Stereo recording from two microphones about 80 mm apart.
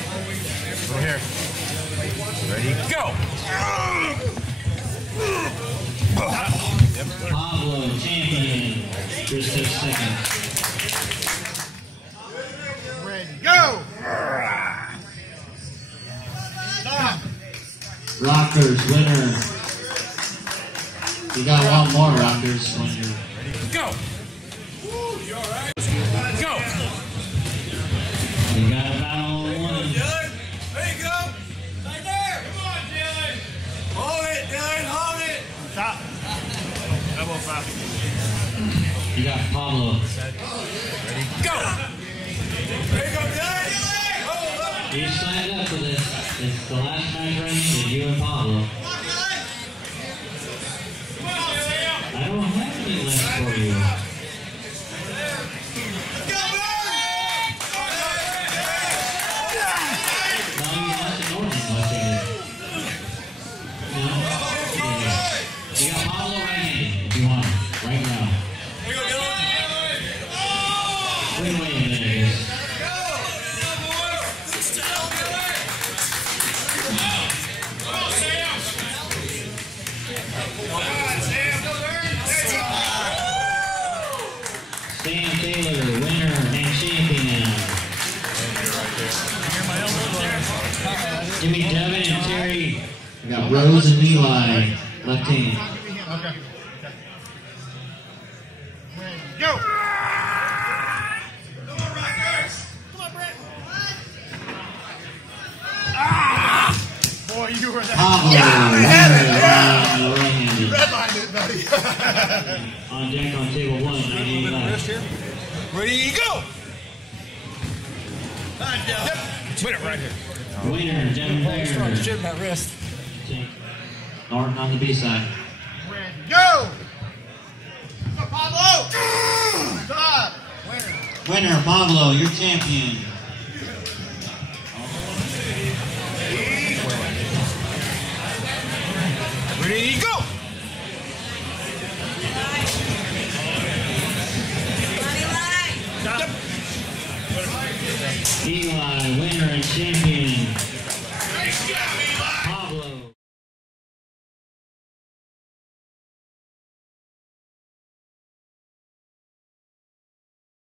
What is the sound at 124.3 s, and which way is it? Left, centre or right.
A man's voice, centre.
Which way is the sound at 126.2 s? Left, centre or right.
Left.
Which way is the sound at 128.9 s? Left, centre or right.
Centre.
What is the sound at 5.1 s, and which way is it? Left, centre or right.
Music, centre.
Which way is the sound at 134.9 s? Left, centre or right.
Centre.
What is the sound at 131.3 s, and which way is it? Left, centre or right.
A man's voice, centre.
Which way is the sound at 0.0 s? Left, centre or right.
Centre.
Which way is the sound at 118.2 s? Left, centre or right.
Centre.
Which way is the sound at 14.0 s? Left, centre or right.
Centre.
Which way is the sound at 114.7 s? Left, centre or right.
Centre.